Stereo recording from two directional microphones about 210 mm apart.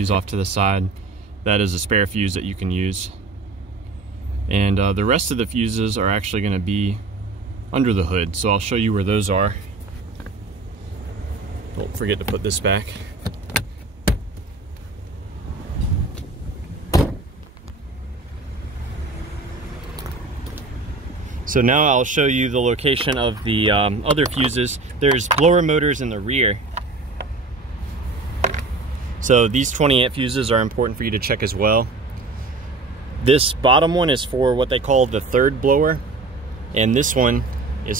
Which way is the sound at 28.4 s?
35° right (ahead or behind).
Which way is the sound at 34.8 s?
35° right (ahead or behind).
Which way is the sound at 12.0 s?
55° right (ahead or behind).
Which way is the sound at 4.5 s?
35° right (ahead or behind).